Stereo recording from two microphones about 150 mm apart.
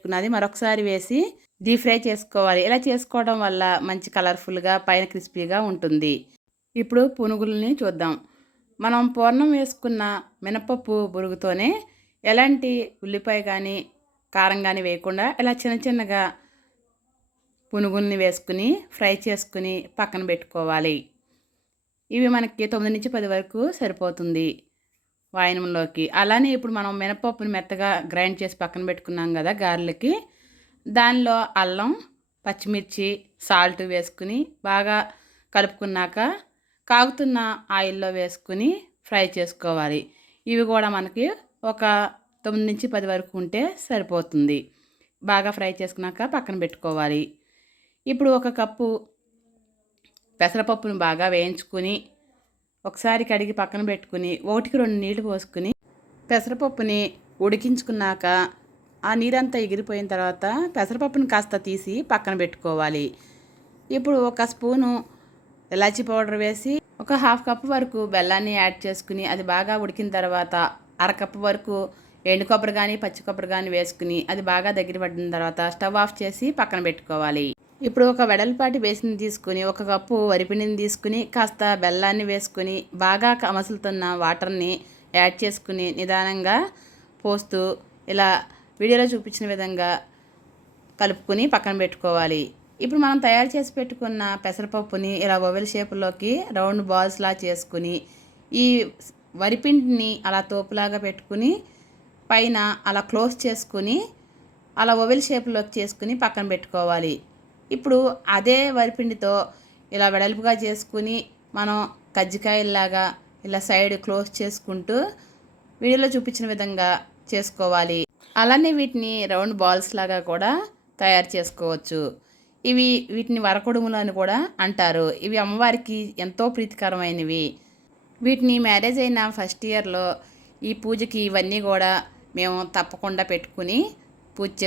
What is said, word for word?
ఉన్నది మరొకసారి వేసి డీప్ ఫ్రై చేసుకోవాలి. ఇలా చేసుకోవడం వల్ల మంచి కలర్ఫుల్గా పైన క్రిస్పీగా ఉంటుంది. ఇప్పుడు పునుగుల్ని చూద్దాం. మనం పూర్ణం వేసుకున్న మినపప్పు బురుగుతోనే ఎలాంటి ఉల్లిపాయ కానీ కారం కానీ వేయకుండా ఇలా చిన్న చిన్నగా పునుగుల్ని వేసుకుని ఫ్రై చేసుకుని పక్కన పెట్టుకోవాలి. ఇవి మనకి తొమ్మిది నుంచి పది వరకు సరిపోతుంది వాయినంలోకి. అలానే ఇప్పుడు మనం మినపప్పుని మెత్తగా గ్రైండ్ చేసి పక్కన పెట్టుకున్నాం కదా గారెలకి, దానిలో అల్లం, పచ్చిమిర్చి, సాల్ట్ వేసుకుని బాగా కలుపుకున్నాక కాగుతున్న ఆయిల్లో వేసుకుని ఫ్రై చేసుకోవాలి. ఇవి కూడా మనకి ఒక తొమ్మిది నుంచి పది వరకు ఉంటే సరిపోతుంది. బాగా ఫ్రై చేసుకున్నాక పక్కన పెట్టుకోవాలి. ఇప్పుడు ఒక కప్పు పెసరపప్పును బాగా వేయించుకుని ఒకసారి కడిగి పక్కన పెట్టుకుని ఒకటికి రెండు నీళ్లు పోసుకుని పెసరపప్పుని ఉడికించుకున్నాక ఆ నీరంతా ఎగిరిపోయిన తర్వాత పెసరపప్పుని కాస్త తీసి పక్కన పెట్టుకోవాలి. ఇప్పుడు ఒక స్పూను ఇలాచీ పౌడర్ వేసి ఒక హాఫ్ కప్ వరకు బెల్లాన్ని యాడ్ చేసుకుని అది బాగా ఉడికిన తర్వాత అరకప్పు వరకు ఎండు కొబ్బరి కానీ పచ్చి కొబ్బరి కానీ వేసుకుని అది బాగా దగ్గర పడిన తర్వాత స్టవ్ ఆఫ్ చేసి పక్కన పెట్టుకోవాలి. ఇప్పుడు ఒక వెడల్పాటి బేసిన్ తీసుకుని ఒక కప్పు వరిపిండిని తీసుకుని కాస్త బెల్లాన్ని వేసుకుని బాగా మసులుతున్న వాటర్ని యాడ్ చేసుకుని నిదానంగా పోస్తూ ఇలా వీడియోలో చూపించిన విధంగా కలుపుకొని పక్కన పెట్టుకోవాలి. ఇప్పుడు మనం తయారు చేసి పెట్టుకున్న పెసరపప్పుని ఇలా ఓవెల్ షేపులోకి రౌండ్ బాల్స్లా చేసుకుని ఈ వరిపిండిని అలా తోపులాగా పెట్టుకుని పైన అలా క్లోజ్ చేసుకుని అలా ఓవెల్ షేప్లోకి చేసుకుని పక్కన పెట్టుకోవాలి. ఇప్పుడు అదే వరిపిండితో ఇలా వెడల్పుగా చేసుకుని మనం కజ్జికాయల్లాగా ఇలా సైడ్ క్లోజ్ చేసుకుంటూ వీడియోలో చూపించిన విధంగా చేసుకోవాలి. అలానే వీటిని రౌండ్ బాల్స్ లాగా కూడా తయారు చేసుకోవచ్చు. ఇవి వీటిని వరకుడుములు అని కూడా అంటారు. ఇవి అమ్మవారికి ఎంతో ప్రీతికరమైనవి. వీటిని మ్యారేజ్ అయిన ఫస్ట్ ఇయర్లో ఈ పూజకి ఇవన్నీ కూడా మేము తప్పకుండా పెట్టుకుని పూజ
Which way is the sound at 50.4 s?
10° right (ahead or behind).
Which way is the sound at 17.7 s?
10° right (ahead or behind).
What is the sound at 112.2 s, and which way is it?
Speech, 20° right (ahead or behind).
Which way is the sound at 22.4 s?
10° right (ahead or behind).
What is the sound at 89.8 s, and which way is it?
A woman's voice, 15° right (ahead or behind).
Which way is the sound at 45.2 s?
10° right (ahead or behind).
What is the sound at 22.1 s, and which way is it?
Speech, 10° right (ahead or behind).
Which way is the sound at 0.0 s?
15° right (ahead or behind).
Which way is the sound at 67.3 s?
15° right (ahead or behind).